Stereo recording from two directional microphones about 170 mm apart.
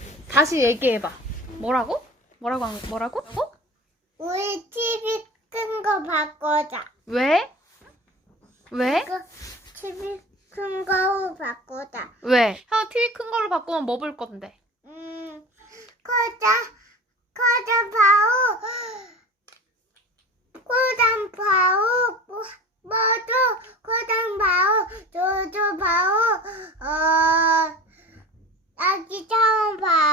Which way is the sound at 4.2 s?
15° right (ahead or behind).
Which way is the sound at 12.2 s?
Centre (ahead or behind).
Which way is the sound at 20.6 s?
5° right (ahead or behind).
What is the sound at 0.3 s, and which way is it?
Child singing, 15° right (ahead or behind).